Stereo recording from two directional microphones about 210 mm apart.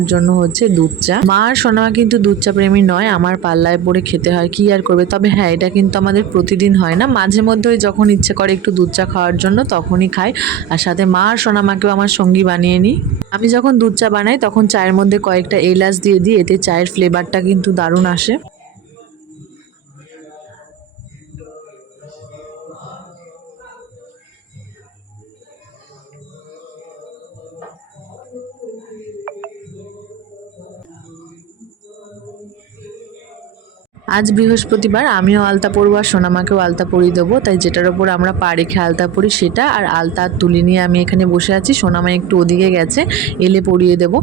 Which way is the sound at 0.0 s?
45° right (ahead or behind).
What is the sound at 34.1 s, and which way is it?
Speech, 50° right (ahead or behind).